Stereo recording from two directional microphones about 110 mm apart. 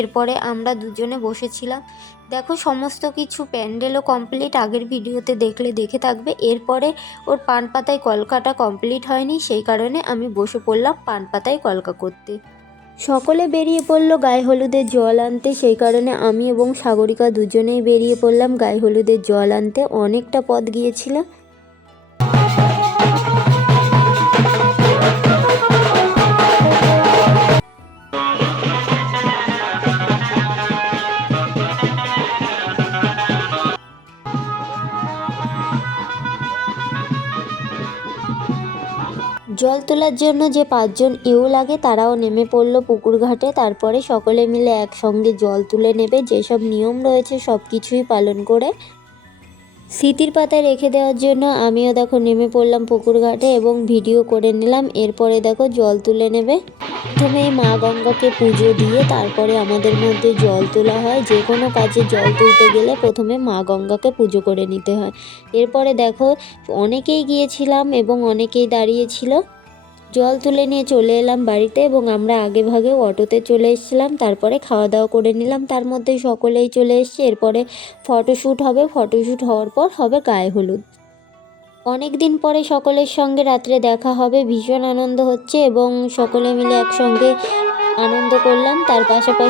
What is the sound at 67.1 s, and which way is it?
Speech, 55° left (ahead or behind).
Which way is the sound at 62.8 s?
50° left (ahead or behind).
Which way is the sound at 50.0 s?
55° left (ahead or behind).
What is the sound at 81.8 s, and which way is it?
Speech, 50° left (ahead or behind).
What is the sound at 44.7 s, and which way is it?
Speech, 35° left (ahead or behind).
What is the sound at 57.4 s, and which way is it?
Music, 75° left (ahead or behind).